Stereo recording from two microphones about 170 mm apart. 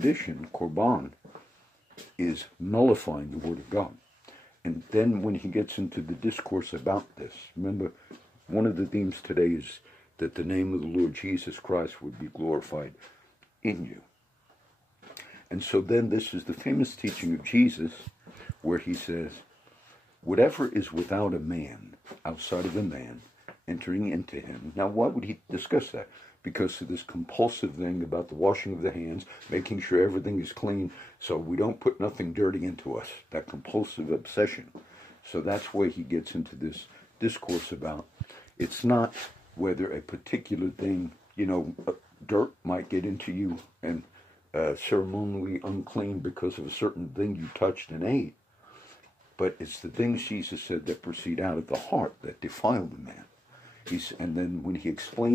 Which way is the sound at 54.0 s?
20° left (ahead or behind).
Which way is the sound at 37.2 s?
20° left (ahead or behind).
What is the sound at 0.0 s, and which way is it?
Speech, 15° left (ahead or behind).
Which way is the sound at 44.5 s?
15° left (ahead or behind).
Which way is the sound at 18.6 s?
5° left (ahead or behind).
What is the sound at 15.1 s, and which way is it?
Speech, 15° left (ahead or behind).